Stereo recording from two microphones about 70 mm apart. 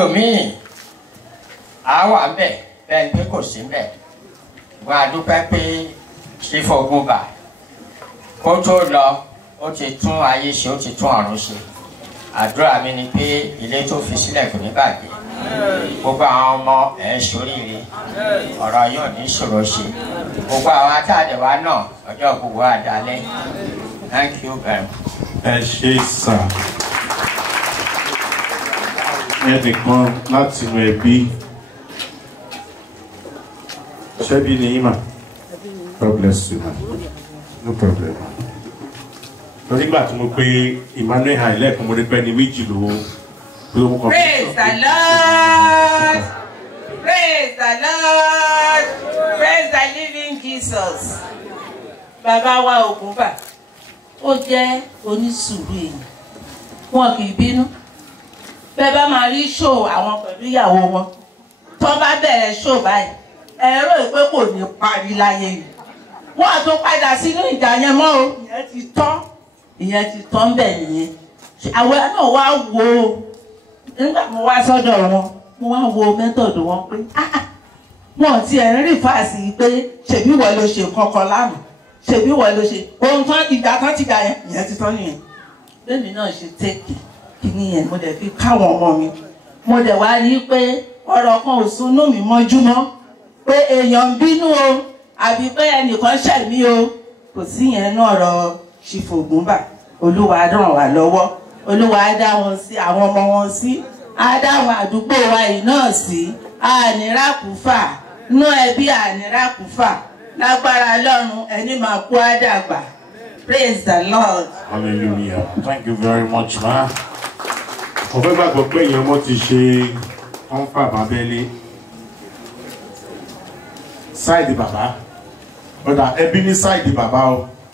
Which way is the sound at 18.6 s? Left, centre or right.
Right.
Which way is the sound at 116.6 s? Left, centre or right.
Right.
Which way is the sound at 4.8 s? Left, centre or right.
Right.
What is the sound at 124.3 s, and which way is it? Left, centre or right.
Speech, right.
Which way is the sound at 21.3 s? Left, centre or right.
Right.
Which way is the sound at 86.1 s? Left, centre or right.
Centre.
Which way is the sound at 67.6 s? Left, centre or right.
Centre.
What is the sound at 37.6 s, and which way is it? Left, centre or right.
Speech, right.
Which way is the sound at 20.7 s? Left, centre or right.
Right.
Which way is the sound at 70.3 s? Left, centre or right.
Centre.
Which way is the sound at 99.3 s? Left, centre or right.
Centre.